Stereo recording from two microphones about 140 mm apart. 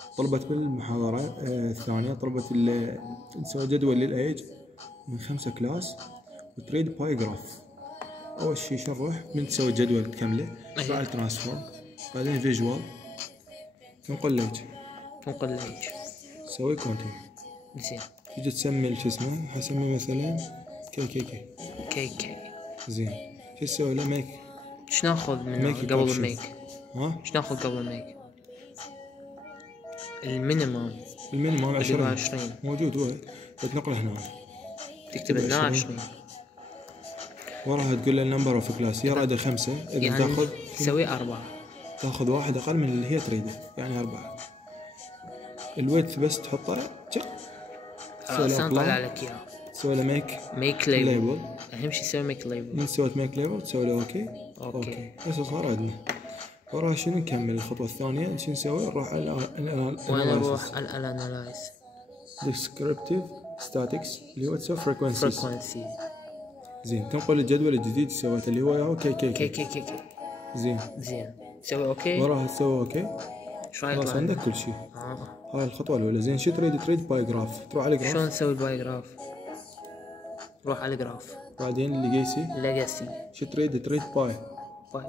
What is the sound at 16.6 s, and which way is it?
Speech, 35° right (ahead or behind).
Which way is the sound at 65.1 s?
10° left (ahead or behind).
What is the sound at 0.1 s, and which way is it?
A man's voice, 50° right (ahead or behind).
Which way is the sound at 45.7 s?
50° right (ahead or behind).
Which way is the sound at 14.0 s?
40° right (ahead or behind).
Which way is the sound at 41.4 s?
55° right (ahead or behind).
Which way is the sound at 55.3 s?
50° right (ahead or behind).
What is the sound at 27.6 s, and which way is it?
Speech, 5° left (ahead or behind).